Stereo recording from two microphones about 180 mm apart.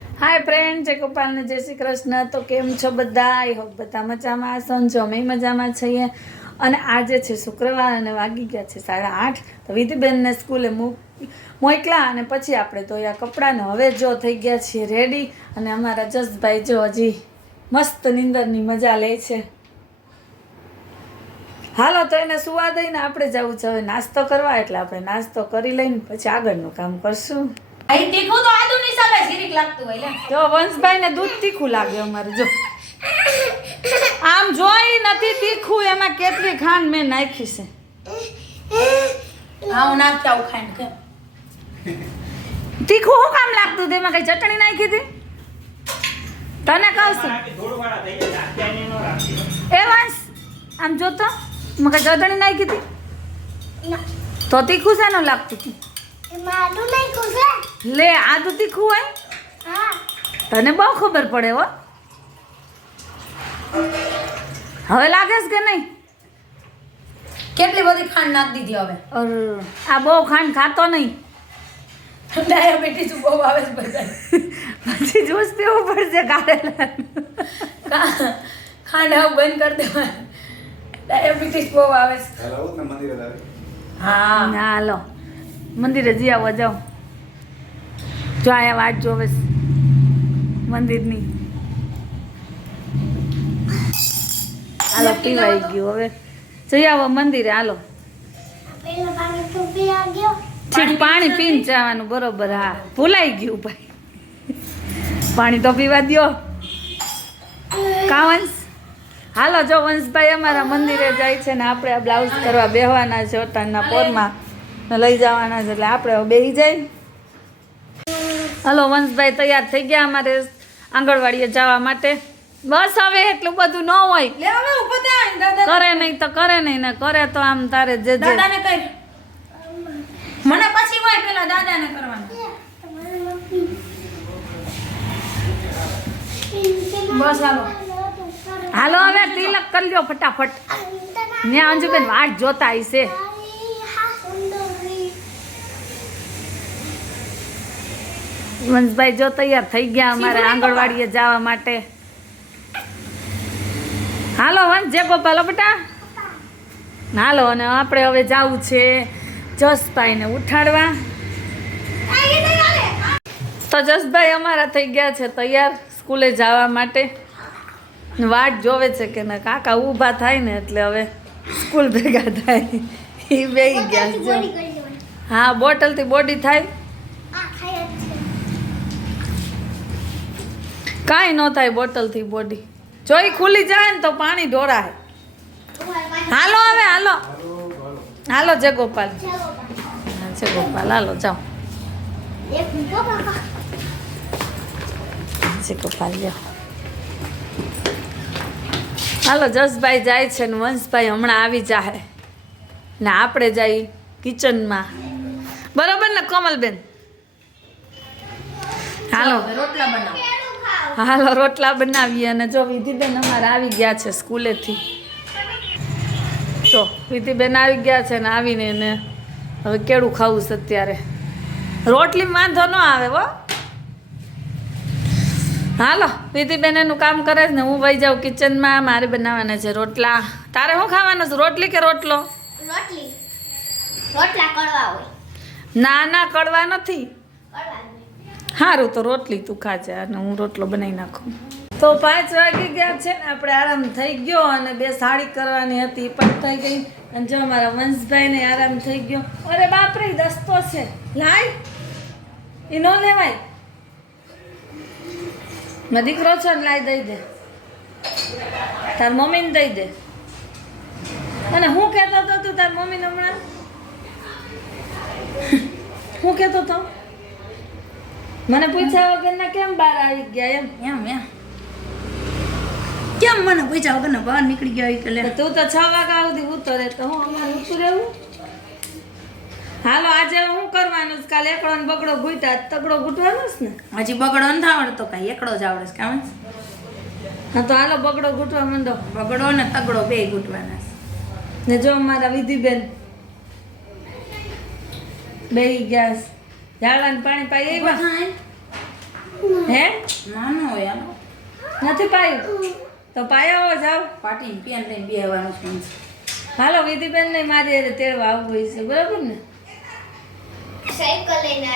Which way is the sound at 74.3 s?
15° left (ahead or behind).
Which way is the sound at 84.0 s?
15° left (ahead or behind).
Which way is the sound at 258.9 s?
50° left (ahead or behind).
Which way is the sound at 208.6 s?
Centre (ahead or behind).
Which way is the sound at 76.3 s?
15° left (ahead or behind).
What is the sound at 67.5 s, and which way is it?
A woman's voice, 20° left (ahead or behind).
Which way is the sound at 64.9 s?
15° left (ahead or behind).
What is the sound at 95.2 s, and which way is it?
A woman's voice, 15° left (ahead or behind).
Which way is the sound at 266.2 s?
55° left (ahead or behind).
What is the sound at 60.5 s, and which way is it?
A woman's voice, 10° left (ahead or behind).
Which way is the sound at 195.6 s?
Centre (ahead or behind).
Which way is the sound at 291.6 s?
55° left (ahead or behind).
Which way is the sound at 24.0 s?
15° left (ahead or behind).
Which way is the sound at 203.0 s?
Centre (ahead or behind).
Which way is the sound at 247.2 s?
45° left (ahead or behind).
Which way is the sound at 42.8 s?
5° left (ahead or behind).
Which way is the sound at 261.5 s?
45° left (ahead or behind).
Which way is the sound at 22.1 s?
15° left (ahead or behind).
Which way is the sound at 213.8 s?
5° right (ahead or behind).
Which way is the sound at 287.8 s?
55° left (ahead or behind).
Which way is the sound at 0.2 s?
15° left (ahead or behind).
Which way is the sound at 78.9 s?
15° left (ahead or behind).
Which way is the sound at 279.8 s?
55° left (ahead or behind).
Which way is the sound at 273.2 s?
Centre (ahead or behind).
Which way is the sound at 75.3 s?
5° left (ahead or behind).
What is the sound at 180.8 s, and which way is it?
A woman's voice, 5° left (ahead or behind).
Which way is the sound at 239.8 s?
5° left (ahead or behind).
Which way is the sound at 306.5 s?
50° left (ahead or behind).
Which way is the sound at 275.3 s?
55° left (ahead or behind).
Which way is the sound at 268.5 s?
50° left (ahead or behind).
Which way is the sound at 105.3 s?
5° left (ahead or behind).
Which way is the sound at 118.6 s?
5° left (ahead or behind).